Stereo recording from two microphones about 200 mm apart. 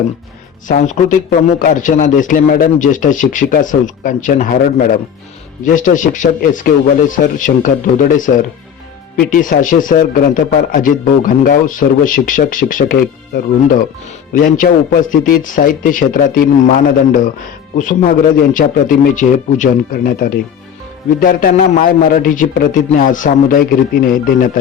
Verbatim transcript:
सांस्कृतिक प्रमुख अर्चना देसले मॅडम, ज्येष्ठ शिक्षिका सौ कांचन हारड मॅडम, ज्येष्ठ शिक्षक एस के उबाले sir, Shankar Dhodade sir, P T sachet sir, ग्रंथपाल Ajit भाऊ घनगाव, सर्व शिक्षक शिक्षकेतर वृंद यांच्या उपस्थितीत साहित्य क्षेत्रातील मानदंड कुसुमाग्रज यांच्या प्रतिमेचे पूजन करण्यात आले. विद्यार्थ्यांना माय मराठीची प्रतिज्ञा सामुदायिक रीतीने देण्यात आली.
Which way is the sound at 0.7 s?
40° left (ahead or behind).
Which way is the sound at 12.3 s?
45° left (ahead or behind).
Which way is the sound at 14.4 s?
40° left (ahead or behind).